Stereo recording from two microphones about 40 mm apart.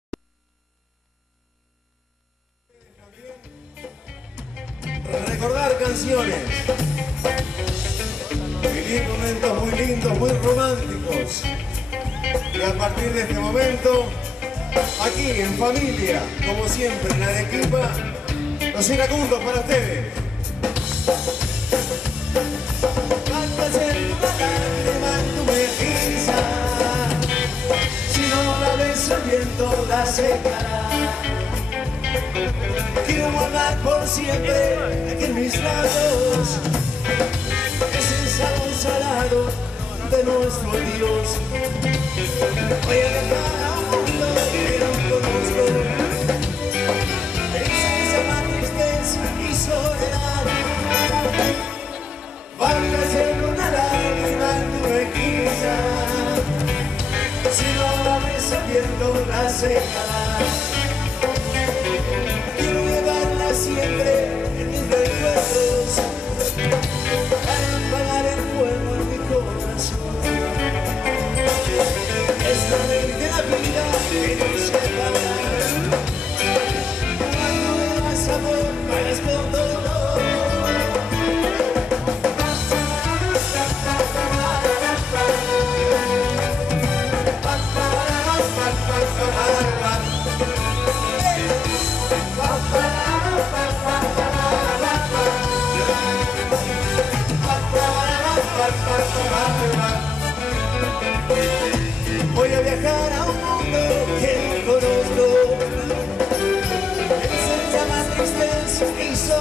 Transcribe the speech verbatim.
Recordar canciones, vivir momentos muy lindos, muy románticos. Y a partir de este momento, aquí en familia, como siempre en Arequipa, los iracundos para ustedes. Si no la ves el viento la secará. Quiero guardar por siempre aquí en mis labios ese sabor salado de nuestro Dios. Voy a dejar a un mundo que no conozco, esa tristeza y soledad. Va a ser una lágrima en tu mejilla, si no la ves el viento la secará. Quiero llevarla siempre en mis recuerdos para apagar el fuego en mi corazón. Es la ley de la vida que nos separa. Cuando le das amor, pagas con dolor. Voy a viajar a un mundo que no conozco, es el llama tristeza y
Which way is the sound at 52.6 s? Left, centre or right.
Right.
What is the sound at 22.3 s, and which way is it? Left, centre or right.
Music, right.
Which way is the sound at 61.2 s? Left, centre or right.
Right.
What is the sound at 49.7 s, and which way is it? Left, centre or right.
Music, right.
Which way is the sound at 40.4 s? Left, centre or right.
Right.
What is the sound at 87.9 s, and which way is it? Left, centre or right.
Music, right.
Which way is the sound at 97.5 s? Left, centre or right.
Right.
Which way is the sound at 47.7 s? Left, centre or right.
Right.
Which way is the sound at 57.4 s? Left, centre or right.
Right.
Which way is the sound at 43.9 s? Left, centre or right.
Right.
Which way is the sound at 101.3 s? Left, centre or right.
Right.